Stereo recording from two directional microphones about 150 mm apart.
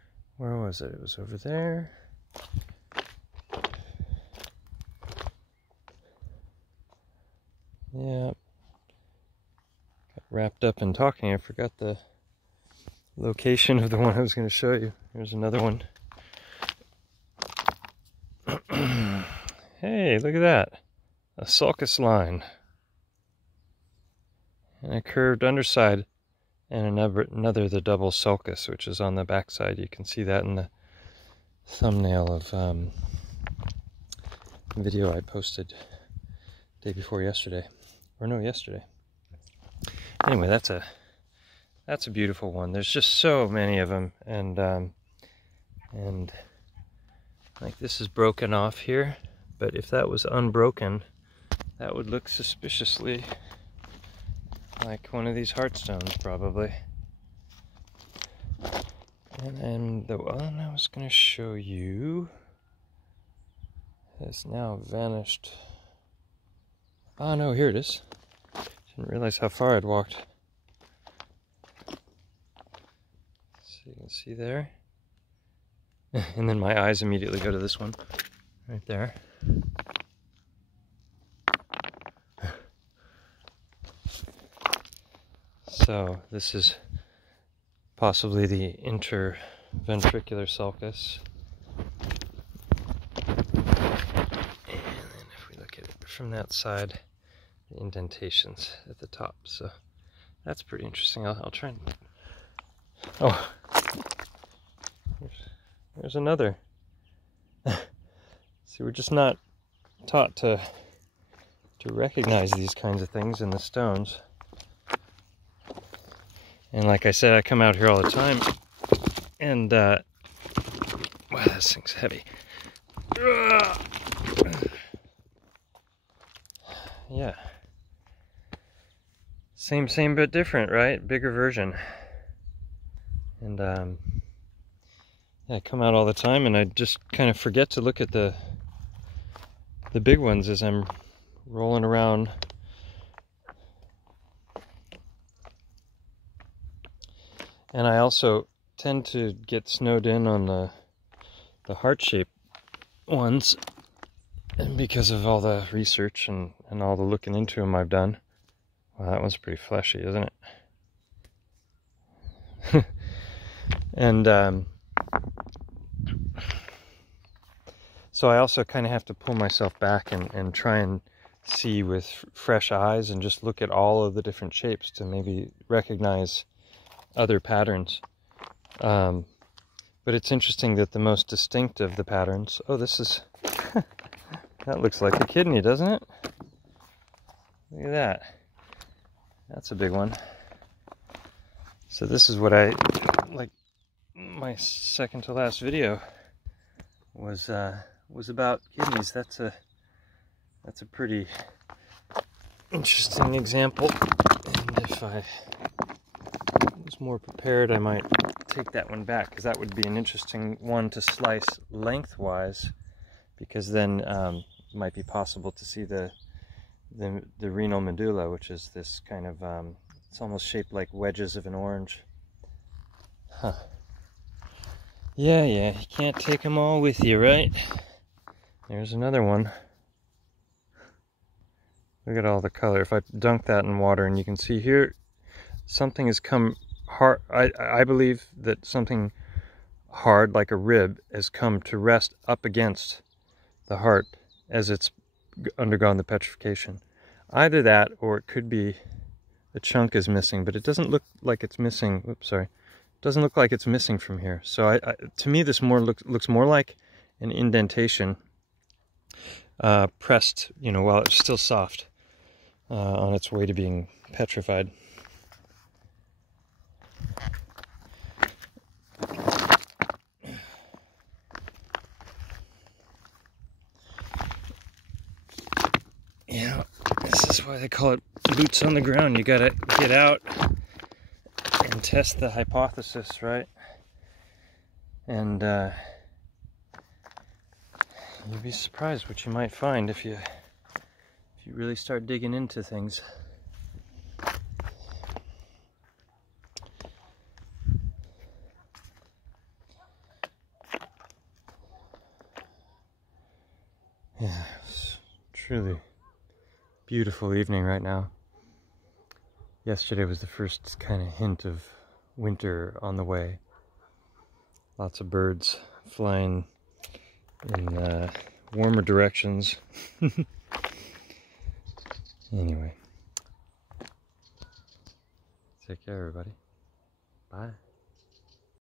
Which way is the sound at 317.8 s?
70° right (ahead or behind).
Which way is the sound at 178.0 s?
5° left (ahead or behind).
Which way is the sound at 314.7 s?
30° right (ahead or behind).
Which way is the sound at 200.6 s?
20° right (ahead or behind).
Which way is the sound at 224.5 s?
35° right (ahead or behind).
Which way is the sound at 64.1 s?
15° right (ahead or behind).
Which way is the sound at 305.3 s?
15° right (ahead or behind).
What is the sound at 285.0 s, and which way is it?
Speech, 20° right (ahead or behind).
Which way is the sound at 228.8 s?
10° right (ahead or behind).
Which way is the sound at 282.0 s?
45° right (ahead or behind).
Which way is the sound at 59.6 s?
5° left (ahead or behind).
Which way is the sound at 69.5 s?
30° right (ahead or behind).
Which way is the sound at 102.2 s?
20° right (ahead or behind).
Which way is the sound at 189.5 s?
20° left (ahead or behind).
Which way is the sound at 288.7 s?
Centre (ahead or behind).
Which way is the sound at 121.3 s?
90° left.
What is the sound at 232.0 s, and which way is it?
Speech, 15° right (ahead or behind).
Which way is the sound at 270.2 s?
40° right (ahead or behind).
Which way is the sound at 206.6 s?
30° right (ahead or behind).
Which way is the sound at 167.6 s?
15° left (ahead or behind).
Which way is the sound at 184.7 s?
15° left (ahead or behind).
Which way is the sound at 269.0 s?
10° right (ahead or behind).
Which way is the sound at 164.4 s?
25° left (ahead or behind).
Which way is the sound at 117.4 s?
55° left (ahead or behind).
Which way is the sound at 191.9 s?
25° left (ahead or behind).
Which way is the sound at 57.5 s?
30° left (ahead or behind).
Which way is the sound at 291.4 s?
15° right (ahead or behind).